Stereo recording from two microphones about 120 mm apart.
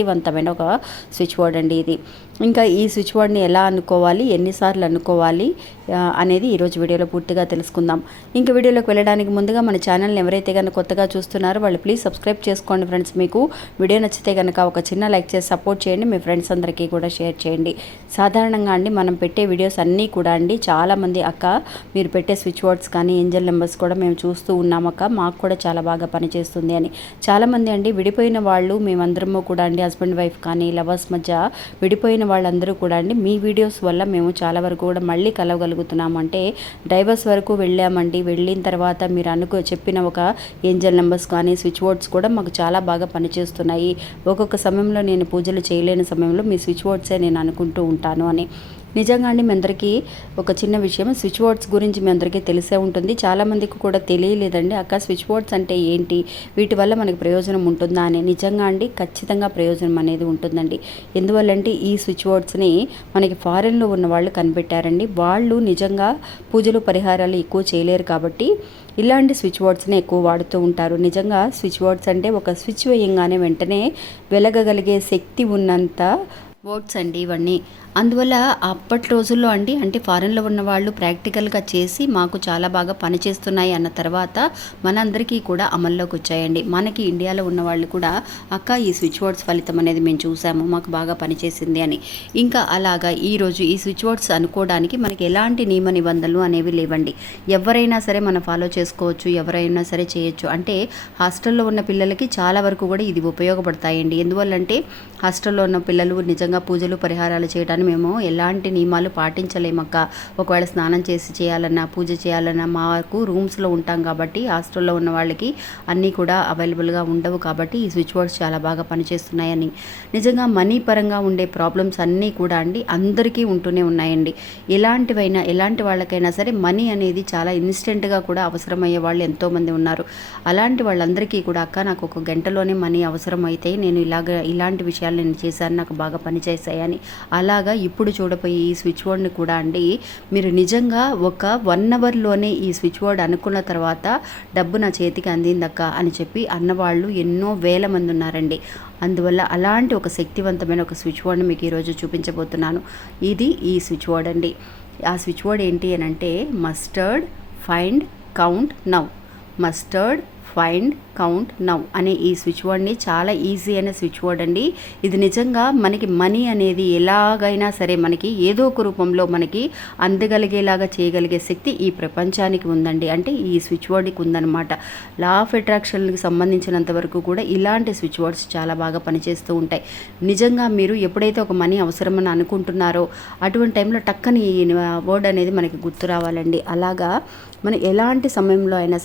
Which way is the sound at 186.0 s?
5° left (ahead or behind).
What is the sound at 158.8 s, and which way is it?
Speech, 5° left (ahead or behind).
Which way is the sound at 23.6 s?
20° left (ahead or behind).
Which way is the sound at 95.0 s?
55° left (ahead or behind).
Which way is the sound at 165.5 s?
20° left (ahead or behind).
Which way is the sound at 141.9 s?
25° left (ahead or behind).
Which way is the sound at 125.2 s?
40° left (ahead or behind).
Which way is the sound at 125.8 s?
30° left (ahead or behind).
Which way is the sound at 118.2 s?
25° left (ahead or behind).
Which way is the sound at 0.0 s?
20° left (ahead or behind).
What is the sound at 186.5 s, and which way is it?
Speech, 25° left (ahead or behind).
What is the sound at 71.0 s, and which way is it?
A woman's voice, 20° left (ahead or behind).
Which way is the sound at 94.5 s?
25° left (ahead or behind).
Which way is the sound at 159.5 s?
20° left (ahead or behind).